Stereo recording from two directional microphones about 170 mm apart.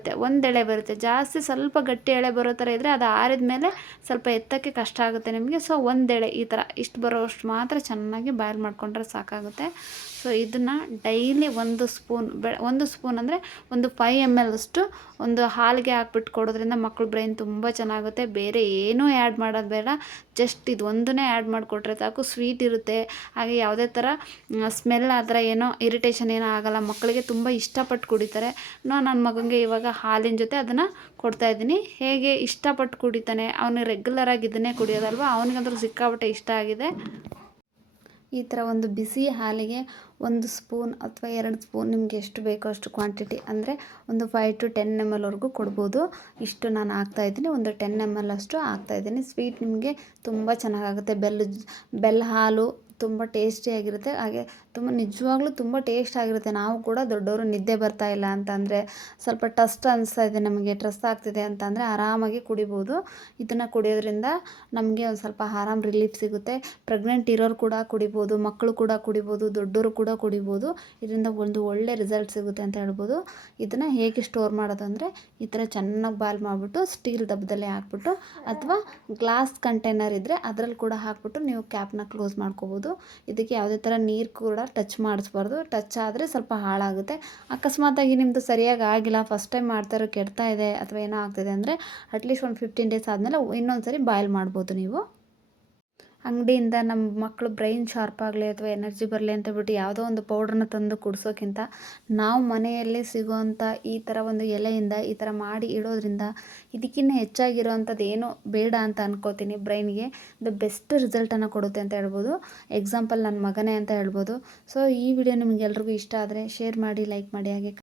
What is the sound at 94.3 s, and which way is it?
A woman's voice, 25° right (ahead or behind).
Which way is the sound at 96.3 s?
15° right (ahead or behind).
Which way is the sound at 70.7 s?
25° right (ahead or behind).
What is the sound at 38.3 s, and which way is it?
Speech, 20° right (ahead or behind).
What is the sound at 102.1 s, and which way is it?
A woman's voice, 25° right (ahead or behind).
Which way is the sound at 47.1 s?
20° right (ahead or behind).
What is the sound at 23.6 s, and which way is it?
A woman's voice, 15° right (ahead or behind).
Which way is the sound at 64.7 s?
30° right (ahead or behind).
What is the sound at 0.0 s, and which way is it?
Speech, 15° right (ahead or behind).